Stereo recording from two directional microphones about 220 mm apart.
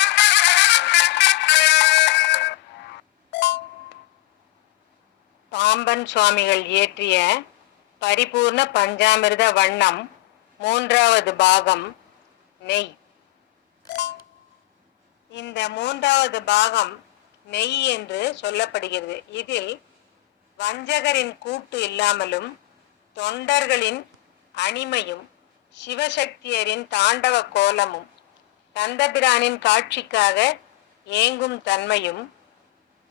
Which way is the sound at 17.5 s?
55° left (ahead or behind).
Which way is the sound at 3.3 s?
55° left (ahead or behind).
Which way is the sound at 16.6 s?
55° left (ahead or behind).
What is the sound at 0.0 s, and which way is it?
Music, 55° left (ahead or behind).